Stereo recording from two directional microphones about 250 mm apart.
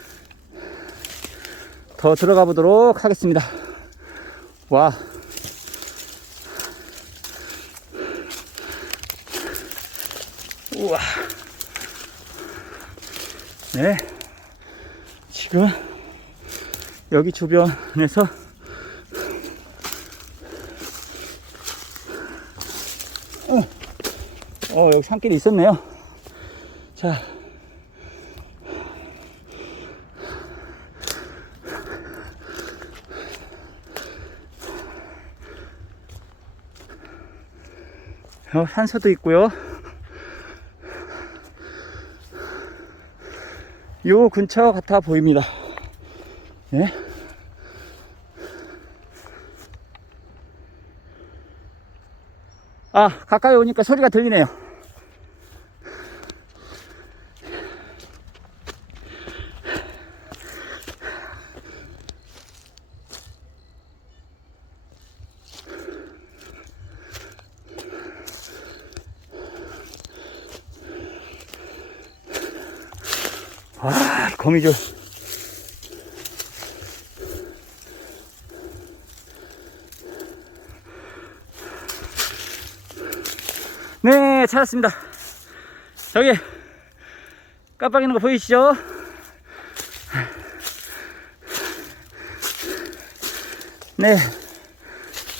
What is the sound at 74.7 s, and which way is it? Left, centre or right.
Speech, left.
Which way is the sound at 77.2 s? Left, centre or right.
Left.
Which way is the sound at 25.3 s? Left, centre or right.
Centre.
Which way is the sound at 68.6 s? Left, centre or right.
Centre.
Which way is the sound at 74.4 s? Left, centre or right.
Centre.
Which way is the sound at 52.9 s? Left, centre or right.
Centre.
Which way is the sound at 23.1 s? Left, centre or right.
Right.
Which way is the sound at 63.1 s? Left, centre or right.
Centre.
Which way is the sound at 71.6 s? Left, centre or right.
Right.